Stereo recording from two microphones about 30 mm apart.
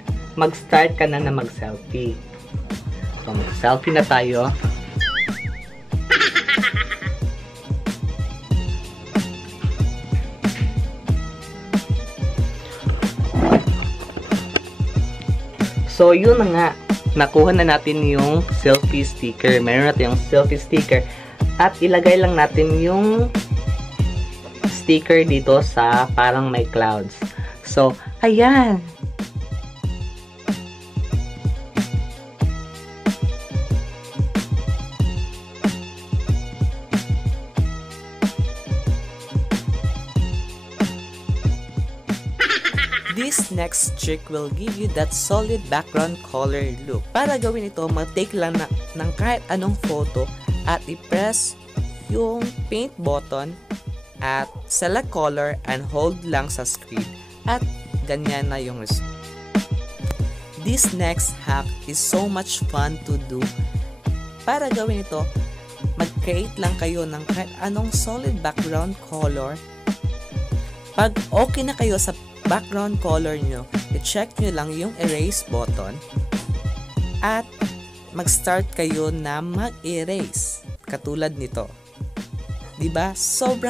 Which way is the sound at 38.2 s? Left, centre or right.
Centre.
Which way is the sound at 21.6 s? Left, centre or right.
Centre.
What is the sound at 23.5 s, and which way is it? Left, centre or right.
Music, left.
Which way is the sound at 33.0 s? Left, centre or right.
Centre.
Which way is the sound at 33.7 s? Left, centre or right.
Centre.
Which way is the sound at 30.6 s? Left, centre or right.
Centre.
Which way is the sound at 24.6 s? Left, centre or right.
Centre.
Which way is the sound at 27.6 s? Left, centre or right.
Left.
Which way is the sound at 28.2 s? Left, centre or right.
Left.